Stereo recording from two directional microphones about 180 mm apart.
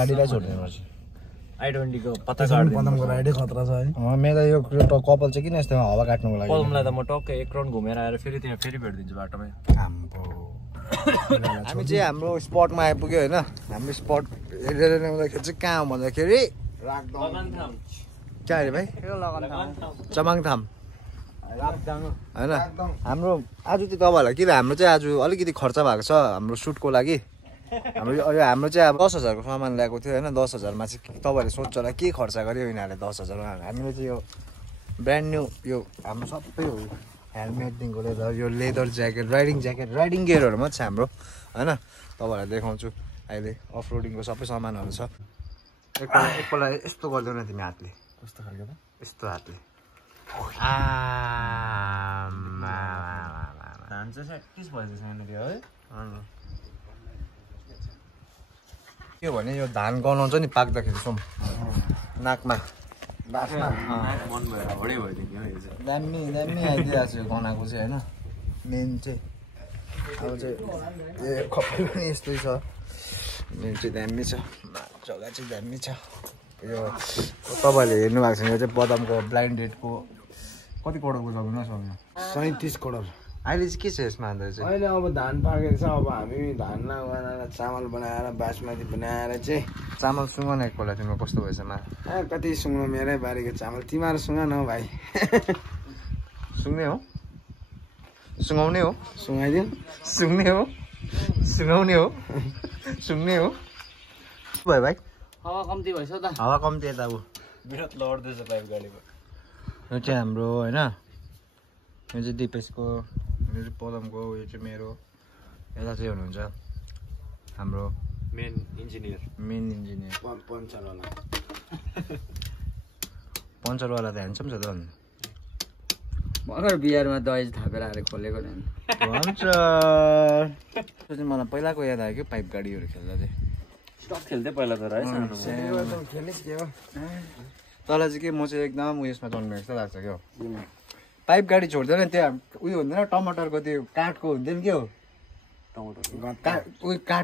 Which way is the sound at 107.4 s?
55° left (ahead or behind).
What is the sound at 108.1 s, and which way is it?
Speech, 50° left (ahead or behind).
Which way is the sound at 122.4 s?
10° left (ahead or behind).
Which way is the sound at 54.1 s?
40° left (ahead or behind).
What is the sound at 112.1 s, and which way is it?
Speech, 5° left (ahead or behind).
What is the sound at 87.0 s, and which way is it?
Speech, 15° left (ahead or behind).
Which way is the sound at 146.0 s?
5° right (ahead or behind).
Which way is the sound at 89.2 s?
10° left (ahead or behind).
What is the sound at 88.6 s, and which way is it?
Speech, 10° left (ahead or behind).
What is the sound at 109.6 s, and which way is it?
Speech, 5° left (ahead or behind).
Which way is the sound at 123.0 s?
Centre (ahead or behind).